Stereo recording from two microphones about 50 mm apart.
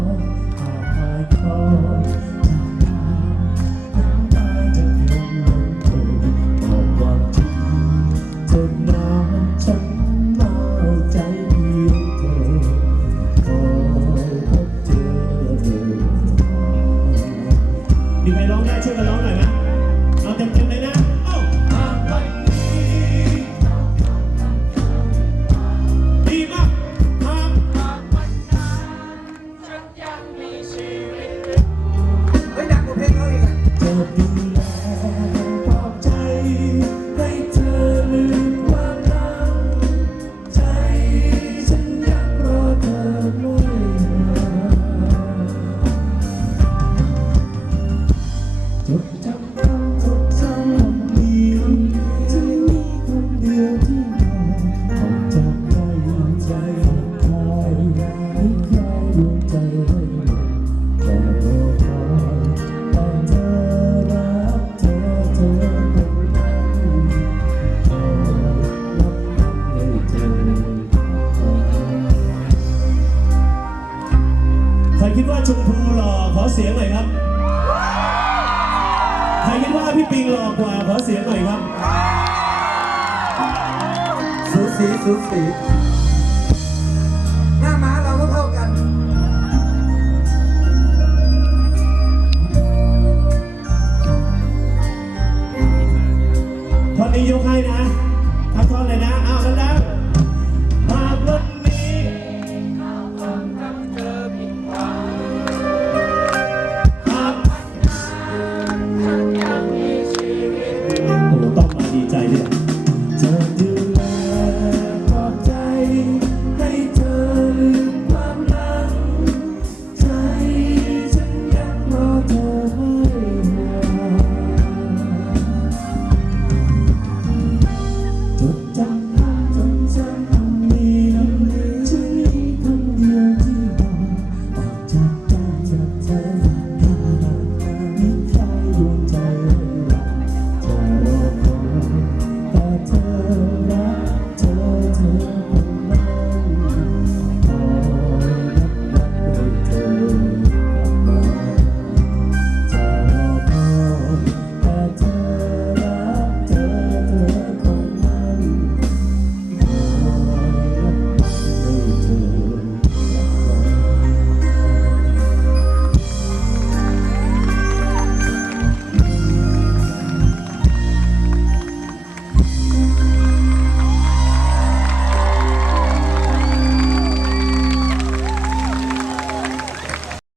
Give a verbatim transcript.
มีใครร้องได้ช่วยกันร้องหน่อยนะเอาเต็มๆเลยนะดีมากหากวันนั้นฉันยังมีชีวิตเฮ้ยดังกว่าเพลงเขาอีกอ่ะจะดูแลปลอบใจให้เธอลืมความรักใจฉันยังรอเธอไม่จดจำความทรงจำดีจะมีคนเดียวที่มองออกจากใจใจใครให้ใครดวงใจให้แต่รอคอยแต่เธอรักเธอเธอคนนั้นคอยรับทำให้เธอใครคิดว่าชมพูหล่อขอเสียงหน่อยครับใครคิดว่าพี่ปิงหล่อกว่าขอเสียงหน่อยครับสูสีสูสีหน้าม้าเราก็เท่ากันท่อนนี้ยกให้นะทั้งท่อนเลยนะเอากันแล้วหากวันนี้เขาต้องทำเธอผิดหวังต้องมาดีใจด้วยจะดูแลปลอบใจให้เธอลืมความรักใจฉันยังรอเธอให้จดจำภาพจดจำคำนี้ฉันมีคำเดียวที่บอกออกจากใจจากใจมีใครดวงใจ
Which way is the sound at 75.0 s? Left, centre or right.
Right.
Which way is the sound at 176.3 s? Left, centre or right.
Left.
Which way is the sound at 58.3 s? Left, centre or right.
Right.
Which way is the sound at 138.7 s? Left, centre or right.
Right.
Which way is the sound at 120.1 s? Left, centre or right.
Right.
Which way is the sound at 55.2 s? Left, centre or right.
Right.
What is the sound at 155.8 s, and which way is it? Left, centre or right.
Music, right.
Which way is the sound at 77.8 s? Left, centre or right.
Left.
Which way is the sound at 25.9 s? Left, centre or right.
Right.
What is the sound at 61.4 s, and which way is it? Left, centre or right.
Music, right.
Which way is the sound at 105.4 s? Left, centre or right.
Right.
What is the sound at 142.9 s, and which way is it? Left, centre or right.
Music, right.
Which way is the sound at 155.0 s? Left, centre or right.
Right.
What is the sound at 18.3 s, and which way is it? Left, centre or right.
Music, right.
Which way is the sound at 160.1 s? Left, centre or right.
Right.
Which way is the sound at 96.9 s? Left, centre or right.
Right.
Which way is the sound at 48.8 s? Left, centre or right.
Right.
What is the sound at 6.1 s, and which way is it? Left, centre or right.
Music, right.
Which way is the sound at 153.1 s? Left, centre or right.
Right.